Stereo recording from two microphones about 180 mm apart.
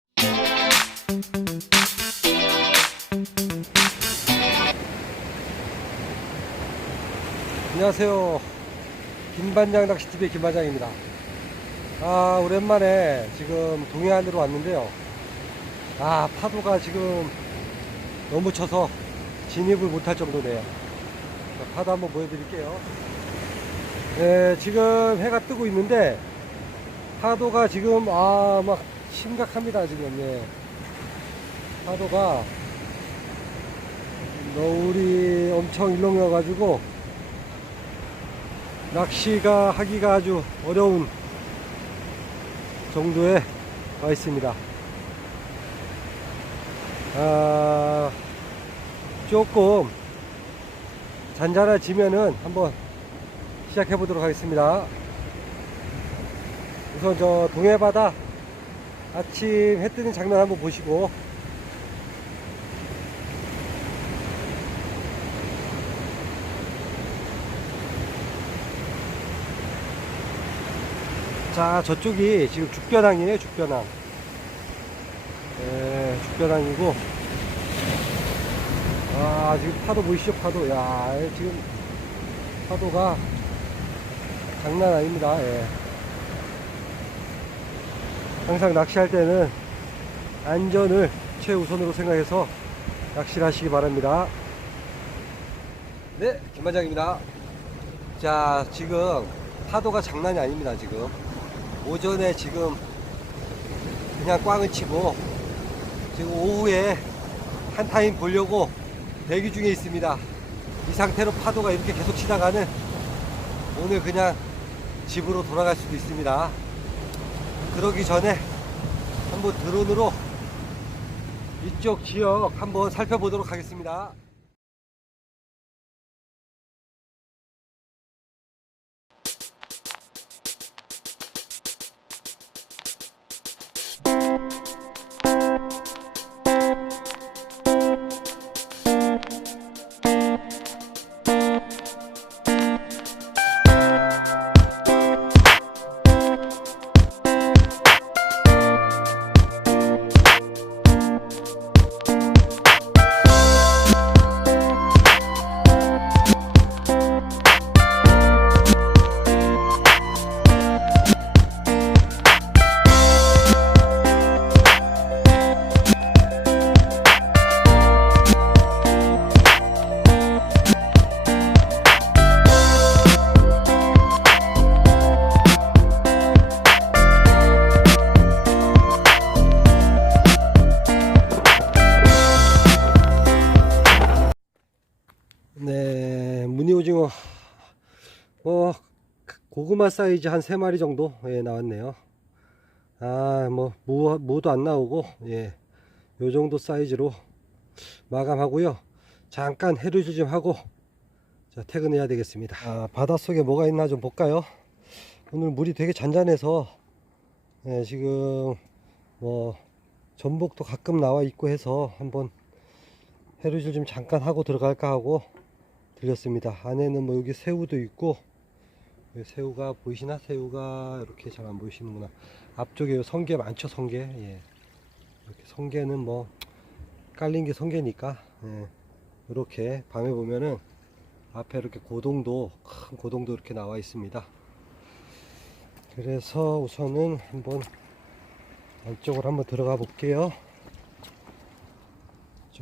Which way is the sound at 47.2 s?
10° right (ahead or behind).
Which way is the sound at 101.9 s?
Centre (ahead or behind).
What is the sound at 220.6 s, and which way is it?
Speech, 5° left (ahead or behind).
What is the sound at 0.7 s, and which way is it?
Music, centre (ahead or behind).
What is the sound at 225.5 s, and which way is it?
Speech, centre (ahead or behind).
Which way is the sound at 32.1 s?
25° right (ahead or behind).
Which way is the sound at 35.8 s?
20° right (ahead or behind).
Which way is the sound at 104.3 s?
Centre (ahead or behind).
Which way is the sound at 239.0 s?
5° right (ahead or behind).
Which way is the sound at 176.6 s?
Centre (ahead or behind).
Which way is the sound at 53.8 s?
15° right (ahead or behind).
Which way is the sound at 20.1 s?
5° right (ahead or behind).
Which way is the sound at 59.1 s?
15° right (ahead or behind).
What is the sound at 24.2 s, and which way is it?
Speech, 10° right (ahead or behind).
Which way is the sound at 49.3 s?
5° right (ahead or behind).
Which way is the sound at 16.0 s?
Centre (ahead or behind).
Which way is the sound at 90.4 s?
10° right (ahead or behind).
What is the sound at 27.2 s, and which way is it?
Speech, 10° right (ahead or behind).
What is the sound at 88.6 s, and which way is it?
Speech, 10° right (ahead or behind).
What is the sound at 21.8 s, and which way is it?
Speech, 5° right (ahead or behind).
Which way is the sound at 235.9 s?
Centre (ahead or behind).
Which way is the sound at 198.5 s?
Centre (ahead or behind).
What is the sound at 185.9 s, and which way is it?
Sigh, centre (ahead or behind).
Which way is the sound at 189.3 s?
5° right (ahead or behind).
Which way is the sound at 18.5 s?
5° right (ahead or behind).